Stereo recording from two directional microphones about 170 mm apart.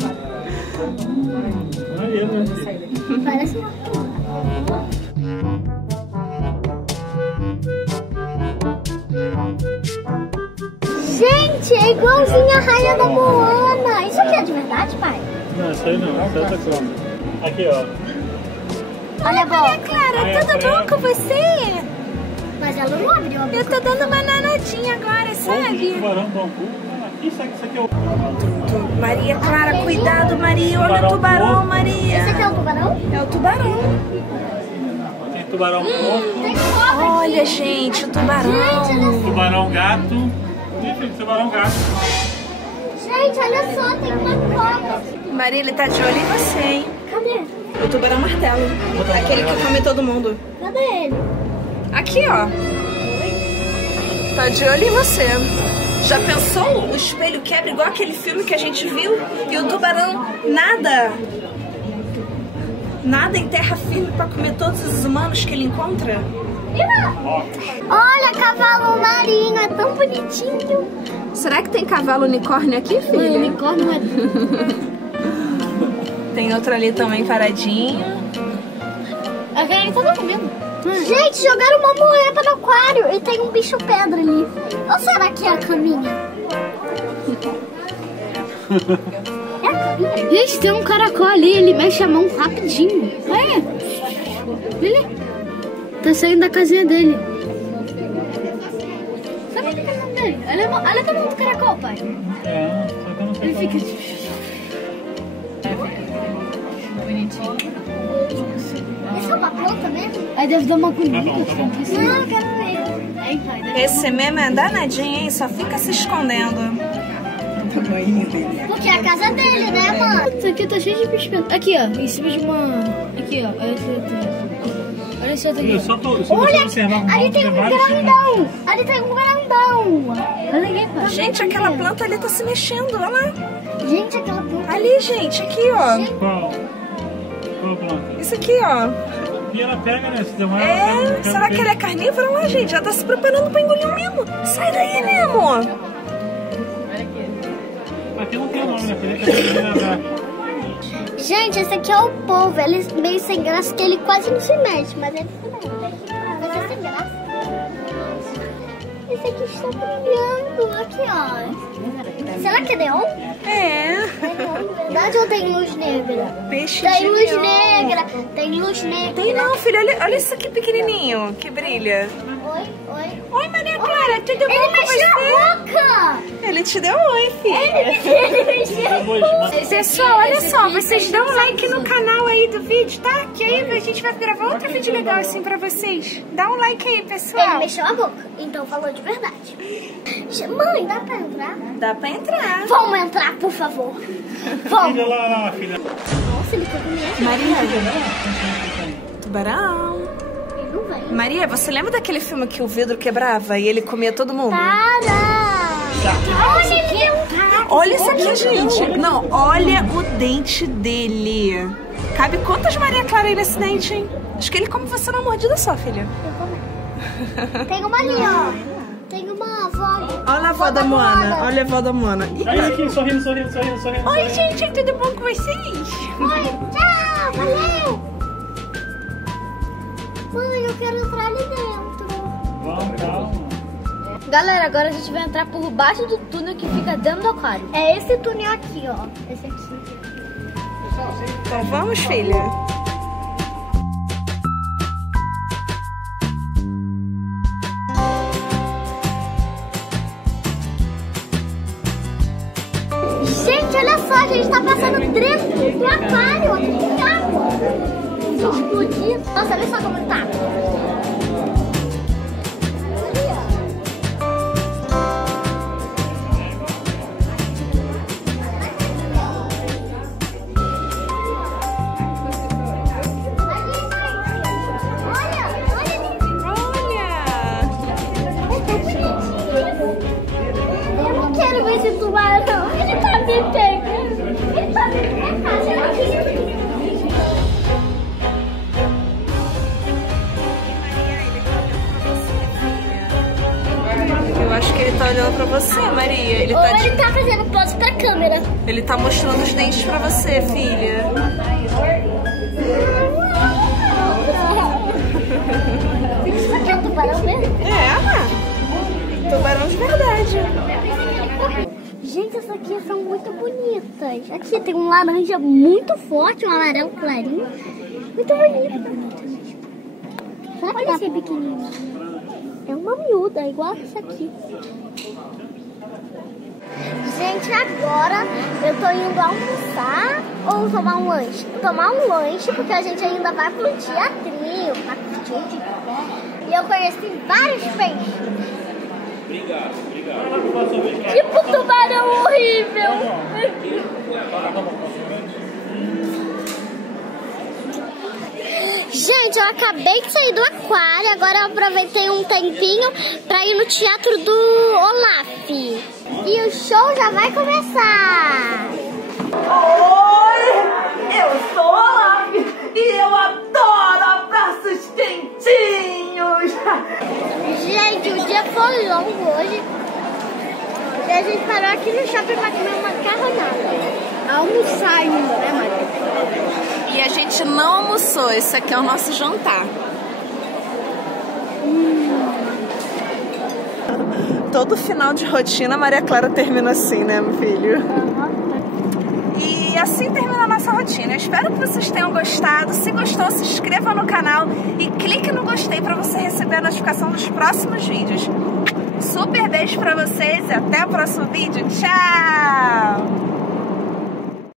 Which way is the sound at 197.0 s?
Centre (ahead or behind).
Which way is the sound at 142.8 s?
5° right (ahead or behind).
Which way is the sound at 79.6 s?
30° right (ahead or behind).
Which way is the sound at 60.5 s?
Centre (ahead or behind).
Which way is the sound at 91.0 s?
5° right (ahead or behind).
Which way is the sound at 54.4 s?
20° right (ahead or behind).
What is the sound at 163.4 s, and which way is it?
Speech, 15° right (ahead or behind).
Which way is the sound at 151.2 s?
5° left (ahead or behind).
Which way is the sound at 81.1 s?
Centre (ahead or behind).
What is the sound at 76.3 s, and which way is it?
A woman's voice, 10° right (ahead or behind).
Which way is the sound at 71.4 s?
5° left (ahead or behind).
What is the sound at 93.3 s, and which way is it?
Music, 45° right (ahead or behind).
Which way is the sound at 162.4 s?
60° right (ahead or behind).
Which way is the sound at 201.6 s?
Centre (ahead or behind).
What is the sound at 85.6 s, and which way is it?
Speech, centre (ahead or behind).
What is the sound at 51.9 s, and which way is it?
A woman's voice, 5° left (ahead or behind).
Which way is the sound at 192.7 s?
10° right (ahead or behind).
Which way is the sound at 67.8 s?
10° right (ahead or behind).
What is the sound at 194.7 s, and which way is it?
A woman's voice, 5° right (ahead or behind).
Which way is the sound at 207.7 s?
15° right (ahead or behind).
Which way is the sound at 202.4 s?
15° left (ahead or behind).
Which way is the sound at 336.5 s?
15° right (ahead or behind).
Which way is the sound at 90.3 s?
30° right (ahead or behind).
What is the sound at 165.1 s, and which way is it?
A child's voice, 50° right (ahead or behind).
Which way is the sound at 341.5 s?
Centre (ahead or behind).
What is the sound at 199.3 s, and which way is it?
Speech, 20° right (ahead or behind).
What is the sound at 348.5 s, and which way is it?
A child's voice, 20° right (ahead or behind).